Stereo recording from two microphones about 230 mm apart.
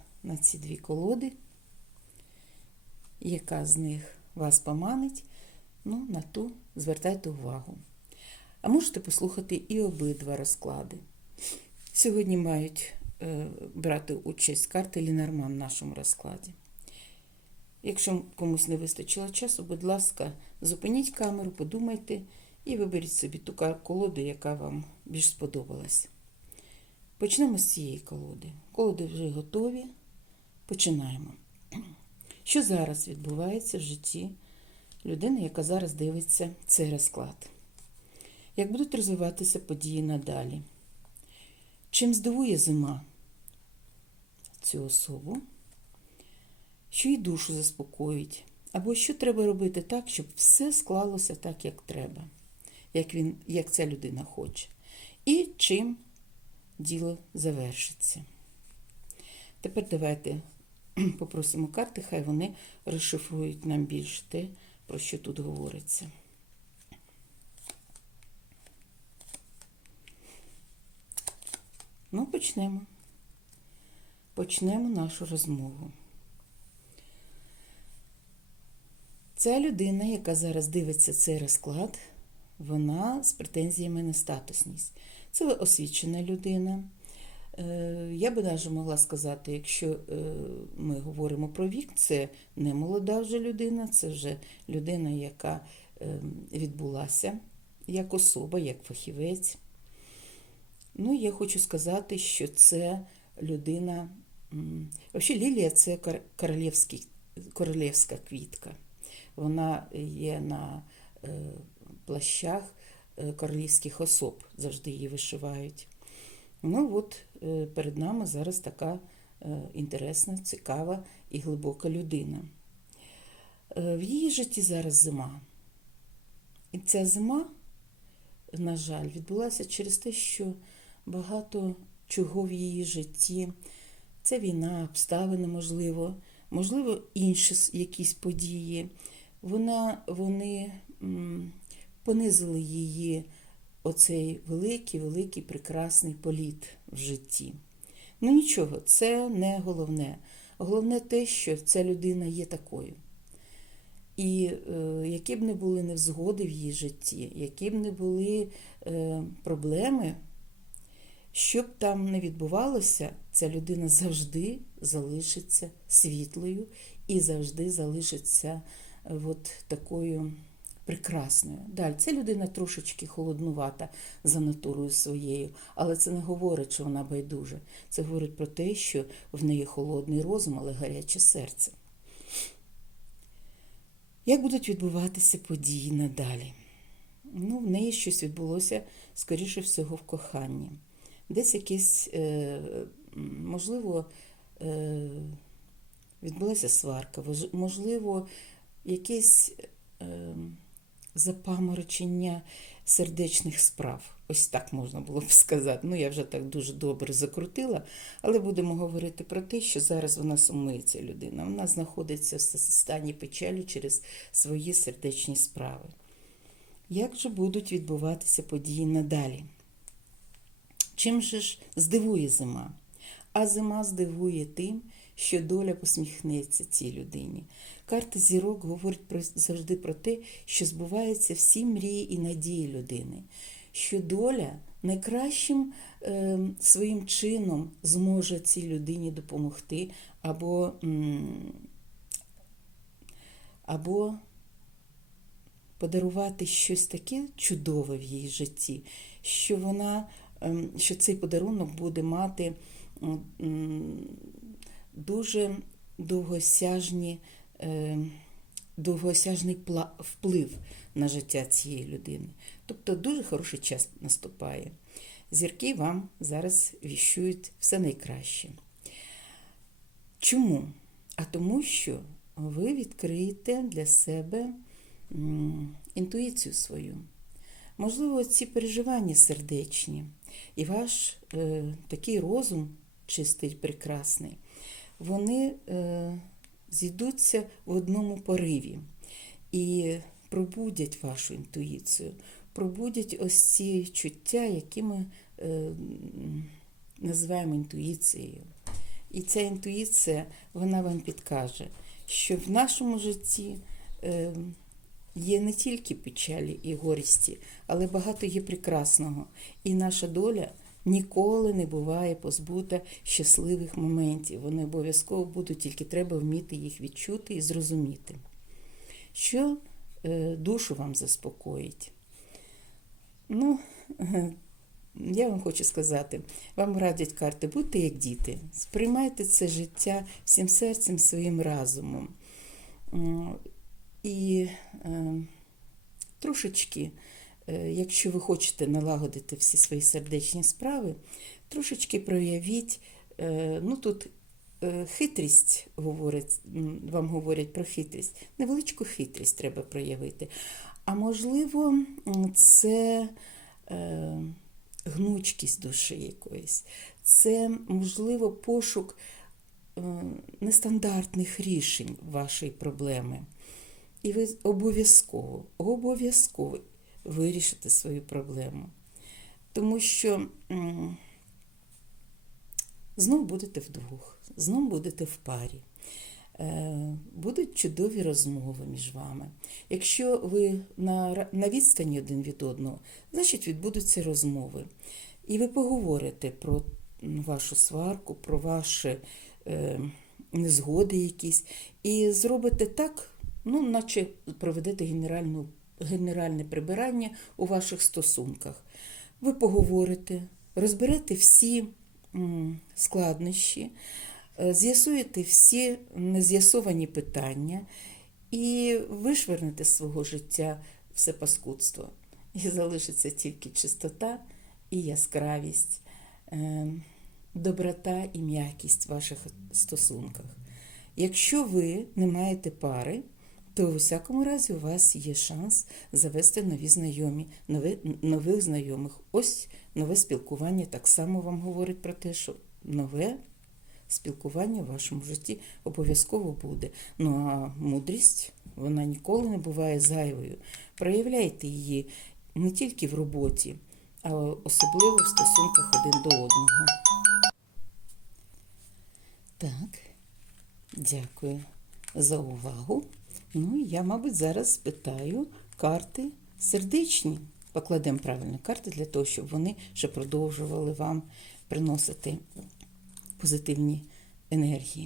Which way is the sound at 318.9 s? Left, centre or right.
Right.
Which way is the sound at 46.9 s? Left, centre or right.
Right.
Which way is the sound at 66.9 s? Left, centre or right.
Right.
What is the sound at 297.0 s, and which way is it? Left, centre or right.
Speech, right.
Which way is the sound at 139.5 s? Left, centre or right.
Right.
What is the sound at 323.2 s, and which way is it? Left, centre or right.
Speech, right.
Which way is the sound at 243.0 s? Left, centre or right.
Right.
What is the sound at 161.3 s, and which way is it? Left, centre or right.
Speech, right.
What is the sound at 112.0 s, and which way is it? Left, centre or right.
Speech, right.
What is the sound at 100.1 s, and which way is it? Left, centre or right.
Snort, right.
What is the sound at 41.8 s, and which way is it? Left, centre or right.
A woman's voice, right.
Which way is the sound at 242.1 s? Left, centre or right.
Right.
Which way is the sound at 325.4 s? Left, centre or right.
Right.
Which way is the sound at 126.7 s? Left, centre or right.
Right.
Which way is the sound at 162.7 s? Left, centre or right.
Right.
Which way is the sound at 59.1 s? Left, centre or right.
Right.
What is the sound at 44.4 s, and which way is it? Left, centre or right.
Speech, right.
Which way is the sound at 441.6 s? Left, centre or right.
Right.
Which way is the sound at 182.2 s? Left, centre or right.
Right.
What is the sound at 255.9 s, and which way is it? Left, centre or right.
Speech, right.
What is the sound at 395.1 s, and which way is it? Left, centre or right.
Speech, right.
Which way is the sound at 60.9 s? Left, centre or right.
Right.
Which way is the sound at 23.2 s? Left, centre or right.
Right.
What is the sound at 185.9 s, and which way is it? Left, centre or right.
Speech, right.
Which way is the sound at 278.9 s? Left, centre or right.
Right.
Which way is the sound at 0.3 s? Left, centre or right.
Right.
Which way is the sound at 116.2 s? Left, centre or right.
Right.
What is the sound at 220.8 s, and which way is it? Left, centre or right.
Speech, right.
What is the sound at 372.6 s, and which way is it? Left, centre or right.
Speech, right.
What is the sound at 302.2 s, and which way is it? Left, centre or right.
Speech, right.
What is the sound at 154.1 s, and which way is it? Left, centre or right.
Speech, right.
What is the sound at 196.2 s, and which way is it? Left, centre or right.
Speech, right.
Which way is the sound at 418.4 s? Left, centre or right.
Right.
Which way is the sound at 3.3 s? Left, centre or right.
Right.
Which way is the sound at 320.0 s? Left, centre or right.
Right.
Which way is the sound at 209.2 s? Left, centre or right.
Right.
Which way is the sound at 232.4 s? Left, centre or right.
Right.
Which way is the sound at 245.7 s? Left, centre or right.
Right.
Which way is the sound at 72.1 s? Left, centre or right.
Right.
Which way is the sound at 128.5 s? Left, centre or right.
Right.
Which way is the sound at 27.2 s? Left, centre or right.
Right.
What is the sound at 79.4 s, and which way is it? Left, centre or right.
A woman's voice, right.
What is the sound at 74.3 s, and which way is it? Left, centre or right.
A woman's voice, right.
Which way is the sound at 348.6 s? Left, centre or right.
Right.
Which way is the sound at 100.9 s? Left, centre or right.
Right.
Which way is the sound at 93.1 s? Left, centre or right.
Right.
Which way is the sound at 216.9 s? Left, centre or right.
Right.